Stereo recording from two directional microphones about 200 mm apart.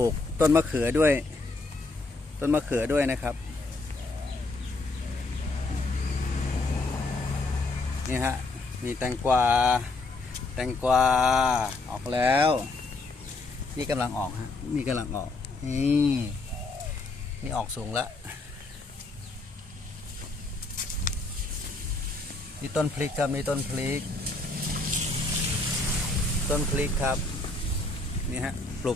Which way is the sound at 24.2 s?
45° right (ahead or behind).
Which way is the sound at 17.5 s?
5° right (ahead or behind).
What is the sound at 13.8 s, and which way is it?
Speech, 15° right (ahead or behind).